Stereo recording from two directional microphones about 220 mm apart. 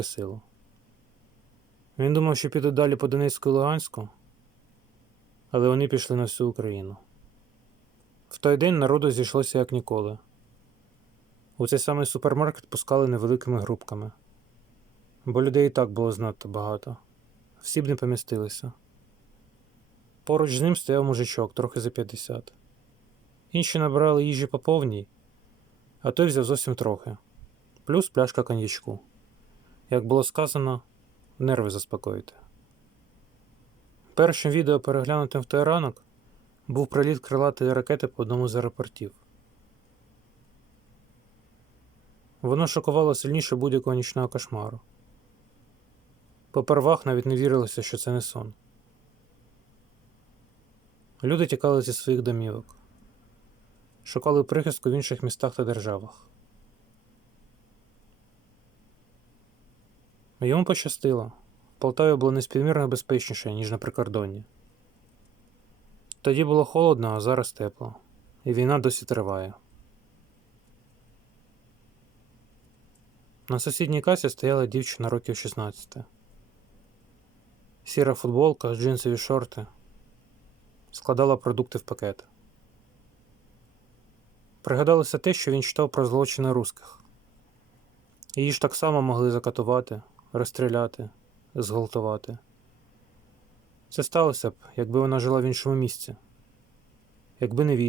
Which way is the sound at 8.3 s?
20° right (ahead or behind).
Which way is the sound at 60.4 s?
20° right (ahead or behind).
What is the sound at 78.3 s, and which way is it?
Speech, 15° right (ahead or behind).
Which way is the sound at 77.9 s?
15° right (ahead or behind).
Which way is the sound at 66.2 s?
20° right (ahead or behind).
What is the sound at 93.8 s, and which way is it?
Speech, 15° right (ahead or behind).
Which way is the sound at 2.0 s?
15° right (ahead or behind).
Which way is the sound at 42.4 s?
15° right (ahead or behind).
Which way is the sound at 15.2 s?
15° right (ahead or behind).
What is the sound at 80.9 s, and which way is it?
Speech, 15° right (ahead or behind).